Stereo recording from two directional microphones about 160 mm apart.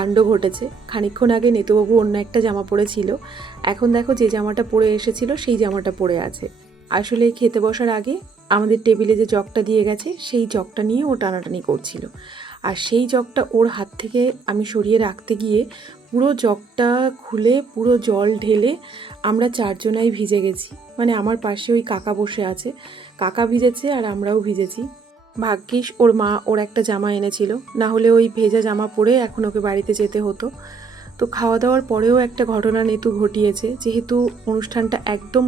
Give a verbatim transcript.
কাণ্ড ঘটেছে। খানিকক্ষণ আগে নেতুবাবু অন্য একটা জামা পরেছিল, এখন দেখো যে জামাটা পরে এসেছিল সেই জামাটা পরে আছে। আসলে খেতে বসার আগে আমাদের টেবিলে যে জগটা দিয়ে গেছে সেই জগটা নিয়ে ও টানাটানি করছিল, আর সেই জগটা ওর হাত থেকে আমি সরিয়ে রাখতে গিয়ে পুরো জগটা খুলে পুরো জল ঢেলে আমরা চারজনাই ভিজে গেছি। মানে আমার পাশে ওই কাকা বসে আছে, কাকা ভিজেছে আর আমরাও ভিজেছি। ভাগ্যিস ওর মা ওর একটা জামা এনেছিল, না হলে ওই ভেজা জামা পরে এখন ওকে বাড়িতে যেতে হতো। তো খাওয়া দাওয়ার পরেও একটা ঘটনা নেতু ঘটিয়েছে, যেহেতু অনুষ্ঠানটা একদম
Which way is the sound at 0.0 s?
30° right (ahead or behind).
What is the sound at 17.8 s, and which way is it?
Speech, 25° right (ahead or behind).